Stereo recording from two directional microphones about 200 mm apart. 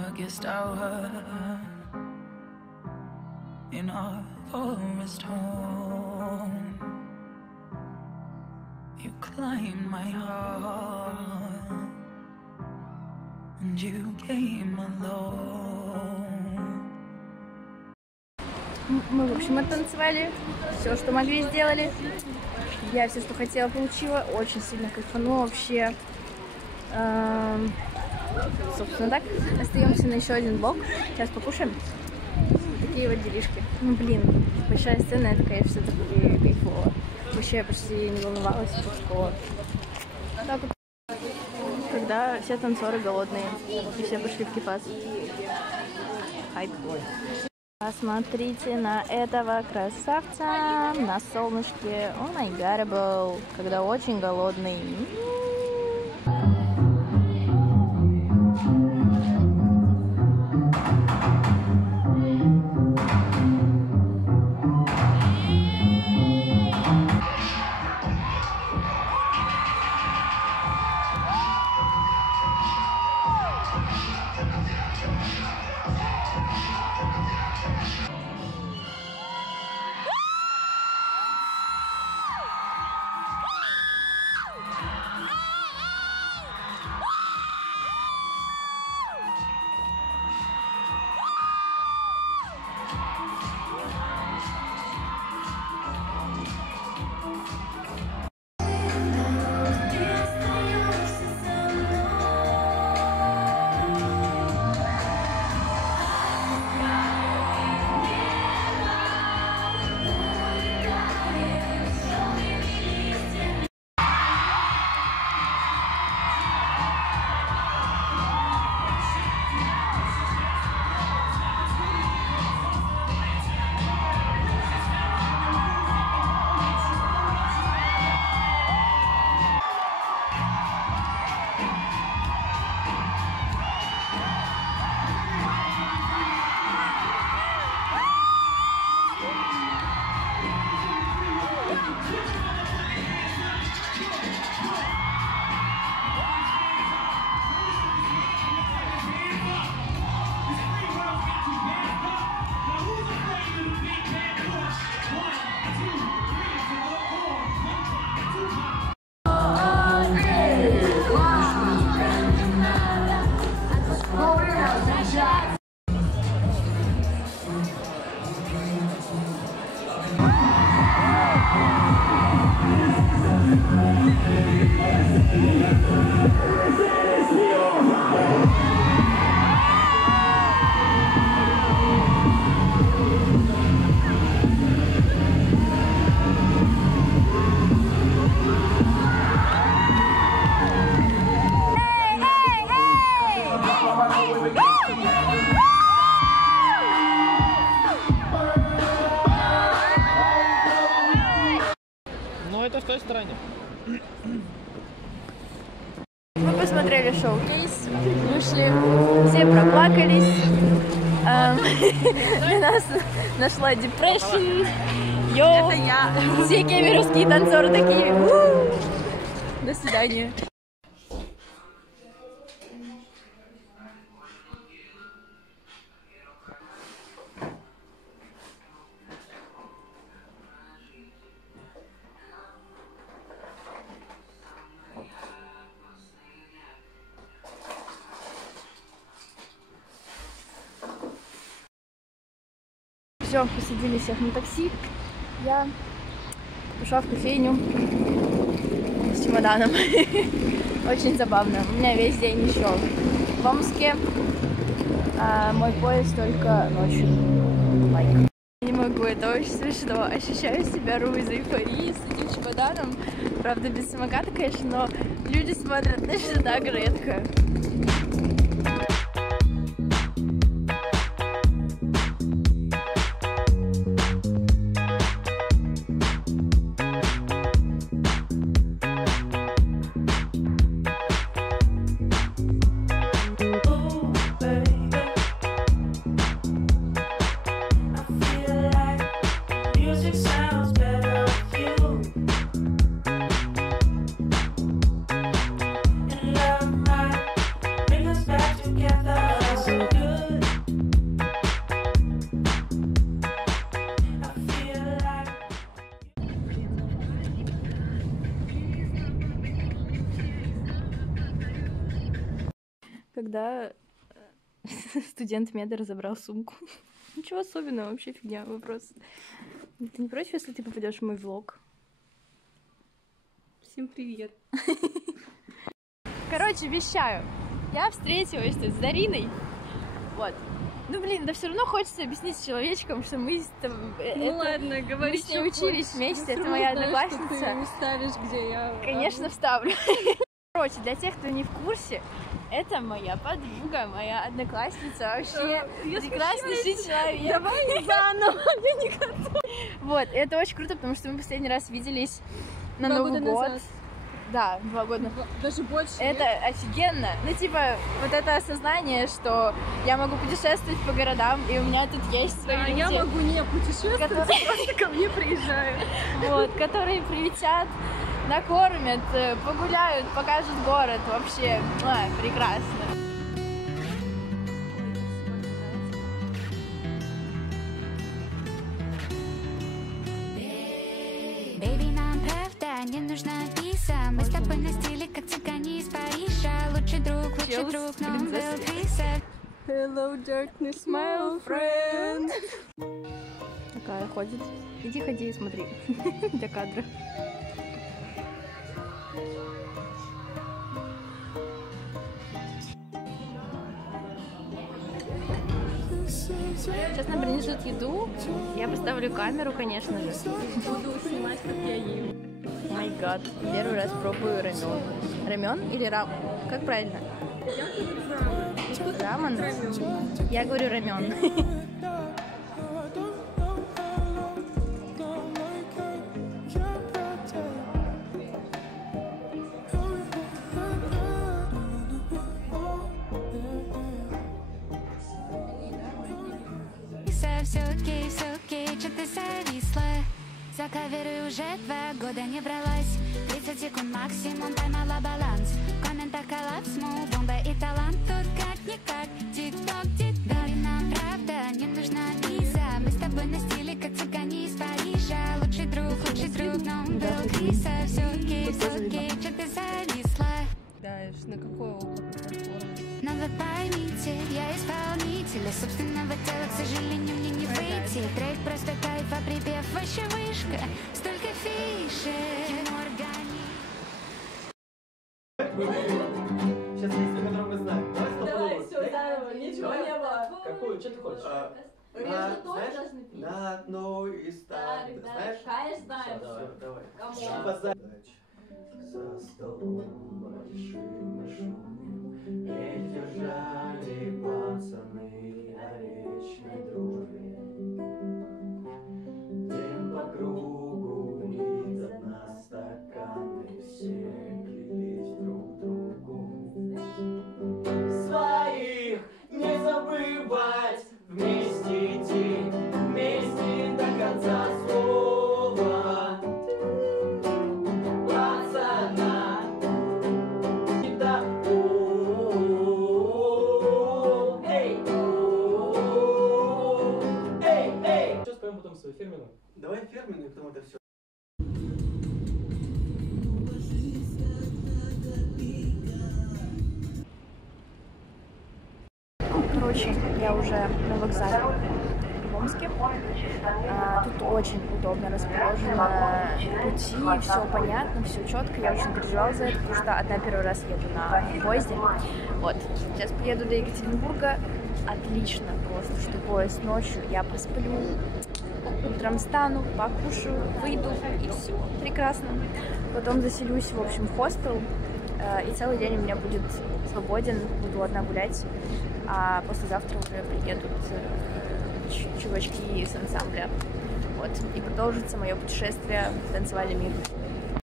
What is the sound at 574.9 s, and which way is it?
A woman's voice, 10° left (ahead or behind).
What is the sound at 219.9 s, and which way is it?
A woman's voice, 15° left (ahead or behind).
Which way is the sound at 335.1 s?
20° left (ahead or behind).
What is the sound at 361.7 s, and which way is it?
Speech, 30° left (ahead or behind).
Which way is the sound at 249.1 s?
5° left (ahead or behind).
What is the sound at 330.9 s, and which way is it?
A woman's voice, 15° left (ahead or behind).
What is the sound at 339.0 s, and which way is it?
A woman's voice, 15° left (ahead or behind).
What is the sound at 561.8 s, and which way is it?
A woman's voice, 5° left (ahead or behind).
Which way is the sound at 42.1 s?
5° right (ahead or behind).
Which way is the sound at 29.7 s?
10° left (ahead or behind).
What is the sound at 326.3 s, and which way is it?
A woman's voice, 15° left (ahead or behind).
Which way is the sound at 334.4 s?
Centre (ahead or behind).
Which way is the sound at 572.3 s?
10° left (ahead or behind).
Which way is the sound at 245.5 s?
20° right (ahead or behind).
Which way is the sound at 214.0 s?
30° left (ahead or behind).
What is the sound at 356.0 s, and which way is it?
Speech, 10° left (ahead or behind).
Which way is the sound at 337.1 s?
20° right (ahead or behind).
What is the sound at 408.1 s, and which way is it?
Speech, 5° right (ahead or behind).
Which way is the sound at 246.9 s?
10° left (ahead or behind).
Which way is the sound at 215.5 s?
10° left (ahead or behind).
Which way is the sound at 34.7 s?
10° left (ahead or behind).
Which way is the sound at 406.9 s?
15° right (ahead or behind).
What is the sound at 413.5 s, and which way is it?
Speech, 15° right (ahead or behind).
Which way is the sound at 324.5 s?
15° right (ahead or behind).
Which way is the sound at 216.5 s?
50° left (ahead or behind).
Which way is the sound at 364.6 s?
10° left (ahead or behind).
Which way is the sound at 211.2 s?
10° left (ahead or behind).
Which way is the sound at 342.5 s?
30° left (ahead or behind).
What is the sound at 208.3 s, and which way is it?
Vehicle, 15° left (ahead or behind).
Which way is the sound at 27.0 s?
5° left (ahead or behind).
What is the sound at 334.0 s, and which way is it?
Speech, 30° left (ahead or behind).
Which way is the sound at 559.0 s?
5° left (ahead or behind).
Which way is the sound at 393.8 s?
15° right (ahead or behind).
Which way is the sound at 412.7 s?
10° right (ahead or behind).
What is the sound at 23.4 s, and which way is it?
Speech, 10° left (ahead or behind).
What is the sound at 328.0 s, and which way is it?
Speech, 35° left (ahead or behind).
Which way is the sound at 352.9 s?
25° right (ahead or behind).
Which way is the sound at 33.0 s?
15° left (ahead or behind).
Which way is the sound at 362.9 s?
20° right (ahead or behind).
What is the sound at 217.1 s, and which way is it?
A woman's voice, 5° left (ahead or behind).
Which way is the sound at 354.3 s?
10° left (ahead or behind).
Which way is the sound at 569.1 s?
10° left (ahead or behind).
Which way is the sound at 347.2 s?
15° right (ahead or behind).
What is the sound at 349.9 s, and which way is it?
Speech, 10° left (ahead or behind).